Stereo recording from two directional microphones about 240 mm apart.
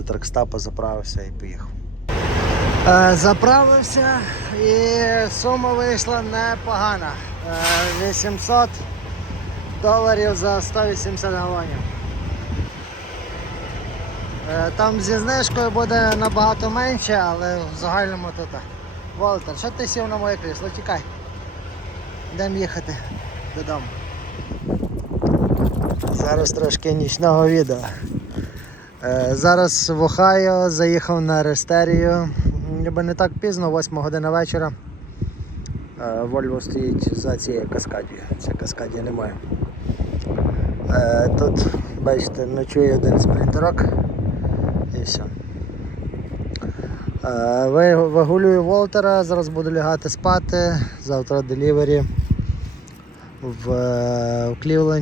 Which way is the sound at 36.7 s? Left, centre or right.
Centre.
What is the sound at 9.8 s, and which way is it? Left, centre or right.
Speech, centre.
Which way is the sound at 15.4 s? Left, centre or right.
Centre.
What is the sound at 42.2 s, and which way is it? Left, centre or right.
Speech, centre.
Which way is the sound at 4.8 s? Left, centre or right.
Centre.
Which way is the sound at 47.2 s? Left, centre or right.
Centre.